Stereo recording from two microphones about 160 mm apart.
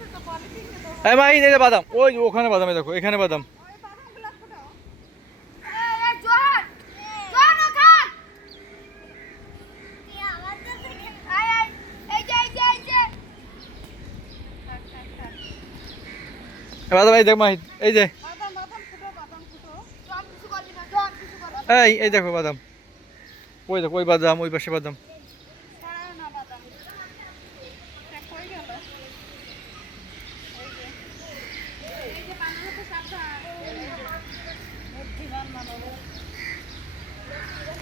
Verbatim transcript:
এই মা এই যে বাদাম, ওই ওখানে বাদাম, এই দেখো এখানে বাদাম। বাদাম এই দেখ মা, এই যে এই এই দেখো বাদাম, ওই দেখো ওই বাদাম, ওই পাশে বাদাম।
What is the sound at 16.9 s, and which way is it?
Speech, 20° left (ahead or behind).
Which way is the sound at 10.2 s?
30° left (ahead or behind).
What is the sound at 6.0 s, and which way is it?
Children playing, 25° left (ahead or behind).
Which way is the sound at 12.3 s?
30° left (ahead or behind).